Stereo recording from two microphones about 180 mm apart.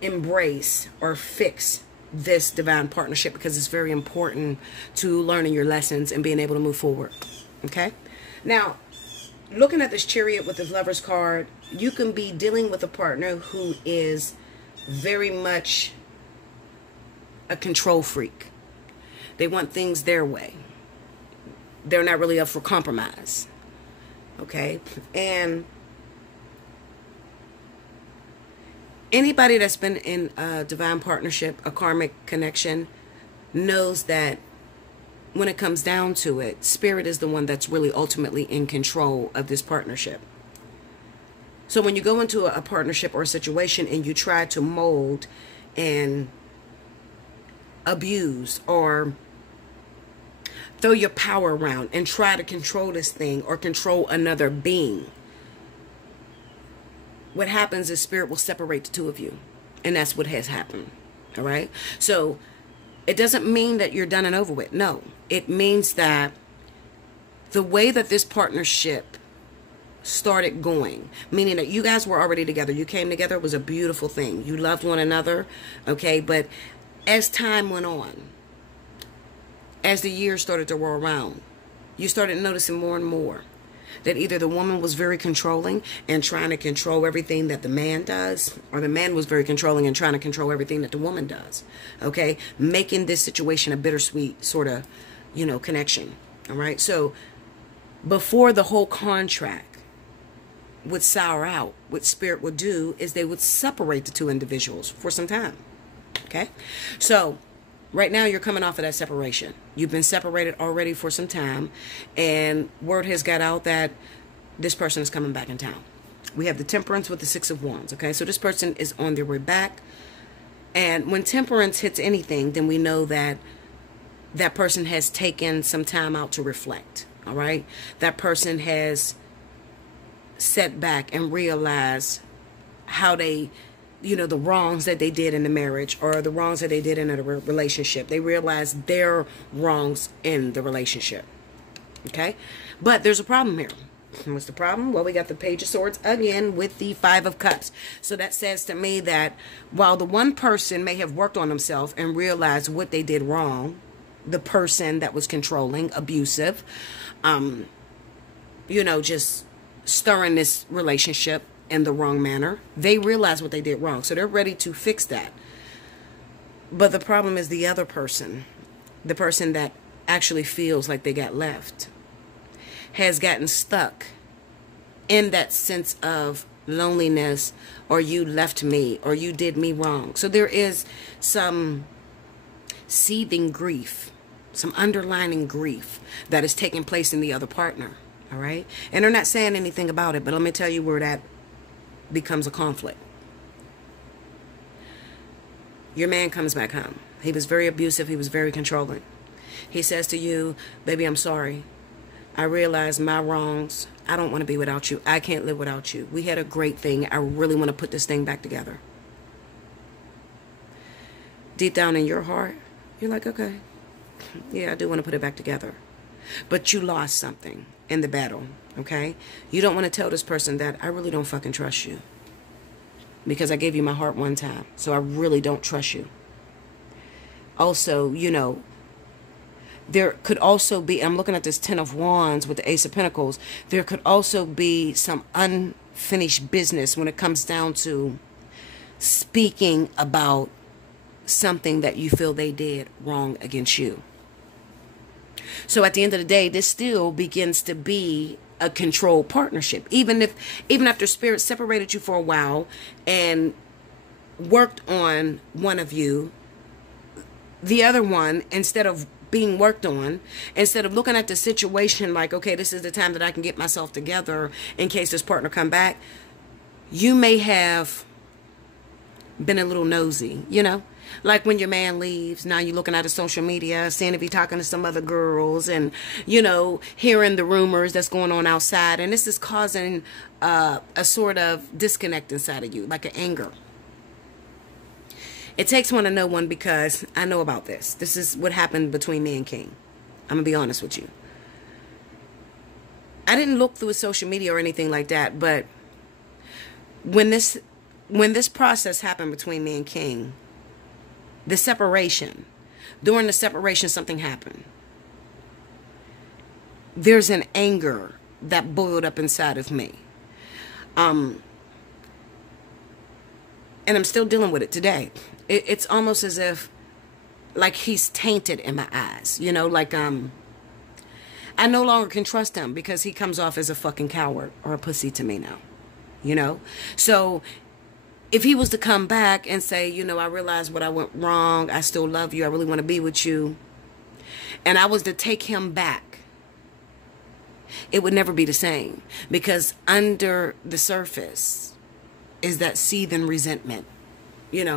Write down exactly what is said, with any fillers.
embrace or fix this divine partnership, because it's very important to learning your lessons and being able to move forward. Okay? Now, looking at this Chariot with this Lover's card, you can be dealing with a partner who is very much a control freak. They want things their way. They're not really up for compromise. Okay? And anybody that's been in a divine partnership, a karmic connection, knows that when it comes down to it, Spirit is the one that's really ultimately in control of this partnership. So when you go into a partnership or a situation and you try to mold and abuse or throw your power around and try to control this thing or control another being, what happens is Spirit will separate the two of you. And that's what has happened. All right? So it doesn't mean that you're done and over with. No. It means that the way that this partnership started going, meaning that you guys were already together, you came together, it was a beautiful thing. You loved one another. Okay? But as time went on, as the years started to roll around, you started noticing more and more that either the woman was very controlling and trying to control everything that the man does, or the man was very controlling and trying to control everything that the woman does. Okay? Making this situation a bittersweet sort of, you know, connection. All right? So before the whole contract would sour out, what Spirit would do is they would separate the two individuals for some time. Okay? So right now, you're coming off of that separation. You've been separated already for some time, and word has got out that this person is coming back in town. We have the Temperance with the Six of Wands, okay? So this person is on their way back, and when Temperance hits anything, then we know that that person has taken some time out to reflect, all right? That person has set back and realized how they, you know, the wrongs that they did in the marriage or the wrongs that they did in a relationship. They realize their wrongs in the relationship. Okay? But there's a problem here. What's the problem? Well, we got the Page of Swords again with the Five of Cups. So that says to me that while the one person may have worked on themselves and realized what they did wrong, the person that was controlling, abusive, um, you know, just stirring this relationship in the wrong manner, they realize what they did wrong. So they're ready to fix that. But the problem is the other person, the person that actually feels like they got left, has gotten stuck in that sense of loneliness, or you left me, or you did me wrong. So there is some seething grief, some underlying grief that is taking place in the other partner. All right. And they're not saying anything about it, but let me tell you where that becomes a conflict. Your man comes back home. He was very abusive. He was very controlling. He says to you, baby, I'm sorry. I realize my wrongs. I don't want to be without you. I can't live without you. We had a great thing. I really want to put this thing back together. Deep down in your heart, you're like, okay, yeah, I do want to put it back together. But you lost something in the battle, okay? You don't want to tell this person that I really don't fucking trust you, because I gave you my heart one time, so I really don't trust you. Also, you know, there could also be, I'm looking at this Ten of Wands with the Ace of Pentacles, there could also be some unfinished business when it comes down to speaking about something that you feel they did wrong against you. So at the end of the day, this still begins to be a controlled partnership. Even if, even after Spirit separated you for a while and worked on one of you, the other one, instead of being worked on, instead of looking at the situation like, okay, this is the time that I can get myself together in case this partner come back, you may have been a little nosy, you know? Like when your man leaves, now you're looking at his social media, seeing if he's talking to some other girls, and, you know, hearing the rumors that's going on outside. And this is causing uh, a sort of disconnect inside of you, like an anger. It takes one to know one, because I know about this. This is what happened between me and King. I'm going to be honest with you. I didn't look through his social media or anything like that, but when this, when this process happened between me and King, the separation, during the separation, something happened. There's an anger that boiled up inside of me. Um, and I'm still dealing with it today. It, it's almost as if, like, he's tainted in my eyes. You know, like, um, I no longer can trust him because he comes off as a fucking coward or a pussy to me now. You know? So if he was to come back and say, you know, I realized what I went wrong, I still love you, I really want to be with you, and I was to take him back, it would never be the same, because under the surface is that seething resentment, you know.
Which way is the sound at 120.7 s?
70° left (ahead or behind).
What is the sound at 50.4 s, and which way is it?
Speech, 65° left (ahead or behind).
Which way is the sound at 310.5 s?
70° left (ahead or behind).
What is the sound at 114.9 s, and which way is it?
Speech, 60° left (ahead or behind).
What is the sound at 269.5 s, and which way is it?
Speech, 65° left (ahead or behind).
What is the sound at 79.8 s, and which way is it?
Speech, 70° left (ahead or behind).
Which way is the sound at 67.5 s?
70° left (ahead or behind).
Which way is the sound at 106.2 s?
70° left (ahead or behind).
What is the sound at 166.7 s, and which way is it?
Speech, 65° left (ahead or behind).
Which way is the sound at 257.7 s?
60° left (ahead or behind).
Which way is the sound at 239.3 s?
55° left (ahead or behind).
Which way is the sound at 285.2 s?
70° left (ahead or behind).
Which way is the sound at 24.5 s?
70° left (ahead or behind).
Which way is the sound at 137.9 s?
65° left (ahead or behind).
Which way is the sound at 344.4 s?
70° left (ahead or behind).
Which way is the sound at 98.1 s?
70° left (ahead or behind).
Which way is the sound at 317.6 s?
70° left (ahead or behind).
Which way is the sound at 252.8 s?
70° left (ahead or behind).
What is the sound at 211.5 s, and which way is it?
Speech, 60° left (ahead or behind).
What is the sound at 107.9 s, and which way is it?
Speech, 50° left (ahead or behind).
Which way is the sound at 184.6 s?
65° left (ahead or behind).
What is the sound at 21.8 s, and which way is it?
Speech, 70° left (ahead or behind).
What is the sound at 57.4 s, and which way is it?
Speech, 70° left (ahead or behind).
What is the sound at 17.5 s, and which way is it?
Speech, 70° left (ahead or behind).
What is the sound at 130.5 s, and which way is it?
Speech, 60° left (ahead or behind).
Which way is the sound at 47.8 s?
65° left (ahead or behind).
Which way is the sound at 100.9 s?
65° left (ahead or behind).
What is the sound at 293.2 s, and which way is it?
Speech, 65° left (ahead or behind).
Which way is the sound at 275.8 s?
75° left (ahead or behind).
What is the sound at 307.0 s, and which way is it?
Speech, 60° left (ahead or behind).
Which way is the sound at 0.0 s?
70° left (ahead or behind).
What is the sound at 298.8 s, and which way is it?
Speech, 60° left (ahead or behind).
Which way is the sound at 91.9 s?
70° left (ahead or behind).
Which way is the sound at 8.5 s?
65° left (ahead or behind).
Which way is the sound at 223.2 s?
55° left (ahead or behind).